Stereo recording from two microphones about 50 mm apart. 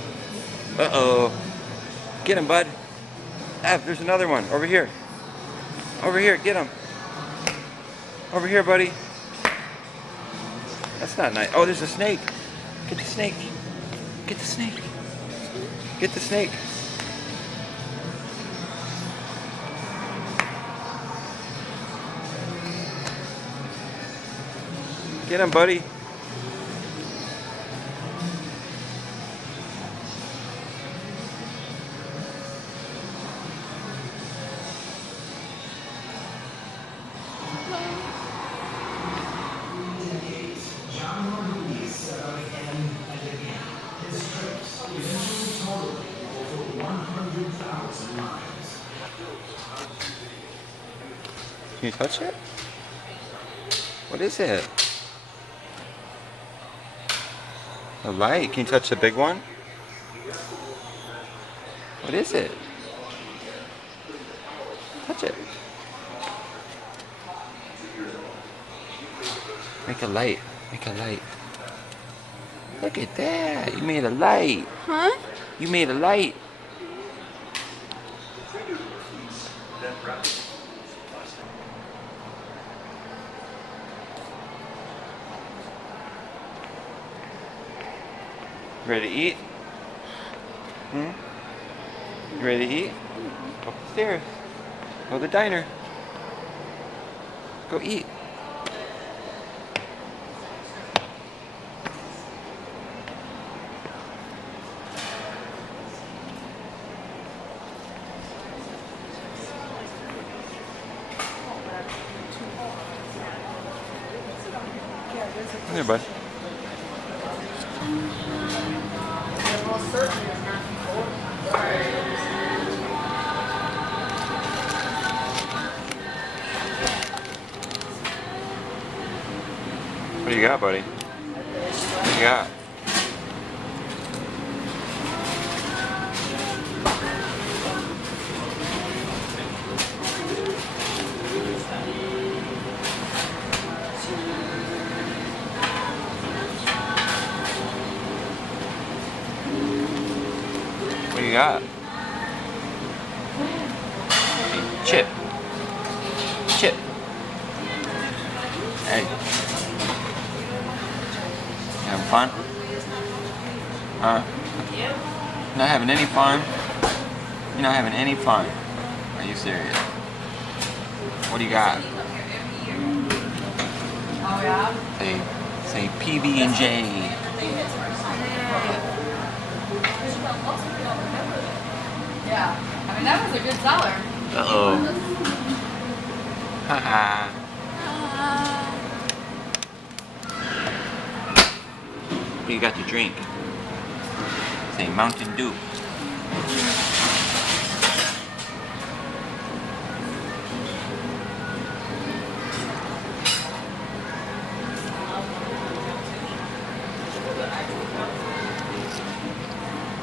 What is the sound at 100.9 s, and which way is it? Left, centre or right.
Chop, centre.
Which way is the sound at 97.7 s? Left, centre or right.
Centre.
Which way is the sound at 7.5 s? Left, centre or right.
Right.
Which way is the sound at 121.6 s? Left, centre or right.
Centre.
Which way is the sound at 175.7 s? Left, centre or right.
Centre.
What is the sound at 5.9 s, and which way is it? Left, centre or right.
Speech, centre.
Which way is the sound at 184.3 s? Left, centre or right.
Centre.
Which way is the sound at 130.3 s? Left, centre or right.
Centre.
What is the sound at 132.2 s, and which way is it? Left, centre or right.
Speech, centre.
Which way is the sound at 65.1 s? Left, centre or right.
Left.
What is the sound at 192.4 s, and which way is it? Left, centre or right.
Speech, centre.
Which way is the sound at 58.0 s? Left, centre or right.
Centre.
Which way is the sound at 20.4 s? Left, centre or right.
Centre.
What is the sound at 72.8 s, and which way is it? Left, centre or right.
Speech, centre.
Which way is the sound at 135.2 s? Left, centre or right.
Right.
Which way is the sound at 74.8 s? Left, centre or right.
Centre.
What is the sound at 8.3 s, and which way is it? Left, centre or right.
Speech, centre.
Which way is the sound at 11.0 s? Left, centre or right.
Centre.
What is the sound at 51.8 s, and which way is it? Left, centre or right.
Speech, centre.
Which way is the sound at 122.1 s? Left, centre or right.
Centre.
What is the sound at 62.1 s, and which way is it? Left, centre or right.
Speech, centre.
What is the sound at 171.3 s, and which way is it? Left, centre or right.
Speech, centre.